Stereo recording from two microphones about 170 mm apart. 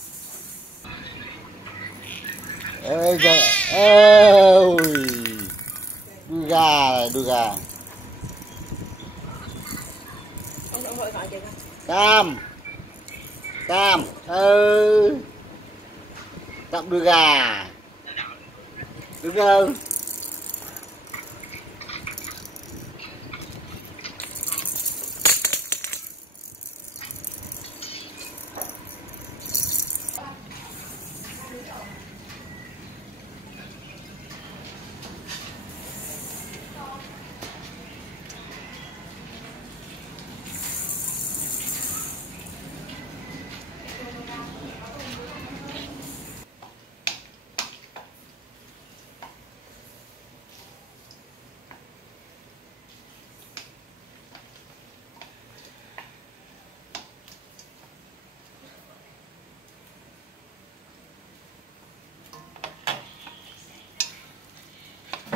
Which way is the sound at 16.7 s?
5° right (ahead or behind).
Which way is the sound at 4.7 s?
15° left (ahead or behind).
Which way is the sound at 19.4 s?
Centre (ahead or behind).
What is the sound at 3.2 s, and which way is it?
Speech, 10° left (ahead or behind).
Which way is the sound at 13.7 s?
5° right (ahead or behind).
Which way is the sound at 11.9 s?
5° right (ahead or behind).